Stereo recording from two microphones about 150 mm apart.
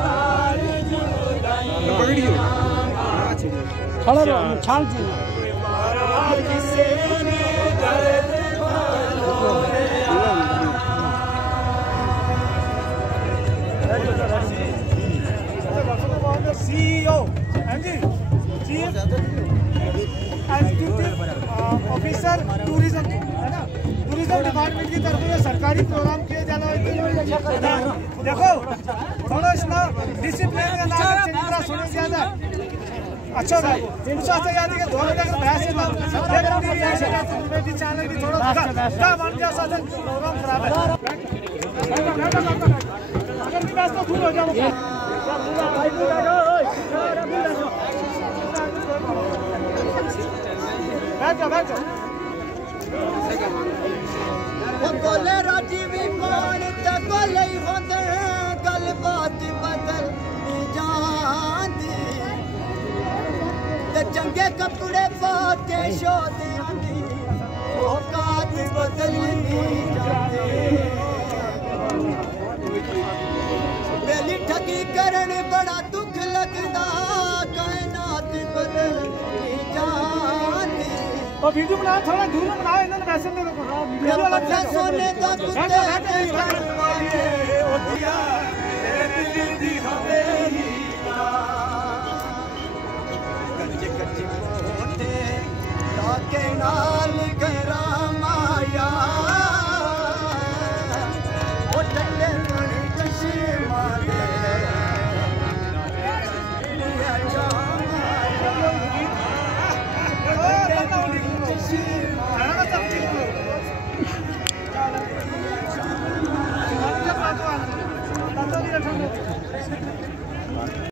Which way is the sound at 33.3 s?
20° left (ahead or behind).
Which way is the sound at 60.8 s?
25° right (ahead or behind).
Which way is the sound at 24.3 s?
20° left (ahead or behind).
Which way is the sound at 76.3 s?
Centre (ahead or behind).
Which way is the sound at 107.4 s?
45° right (ahead or behind).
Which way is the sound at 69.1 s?
Centre (ahead or behind).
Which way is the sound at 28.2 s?
15° left (ahead or behind).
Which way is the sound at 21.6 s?
20° left (ahead or behind).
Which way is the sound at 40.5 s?
10° left (ahead or behind).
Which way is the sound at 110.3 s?
45° right (ahead or behind).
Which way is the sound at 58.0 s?
5° right (ahead or behind).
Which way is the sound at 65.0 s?
25° right (ahead or behind).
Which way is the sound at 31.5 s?
20° left (ahead or behind).